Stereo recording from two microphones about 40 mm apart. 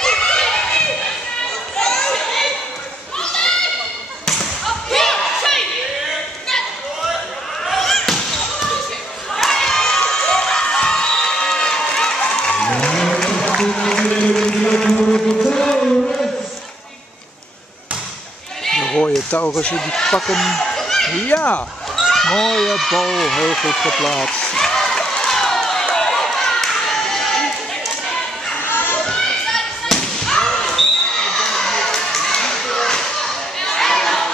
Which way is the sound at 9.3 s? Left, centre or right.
Centre.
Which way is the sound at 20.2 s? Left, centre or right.
Centre.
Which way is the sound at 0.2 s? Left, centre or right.
Left.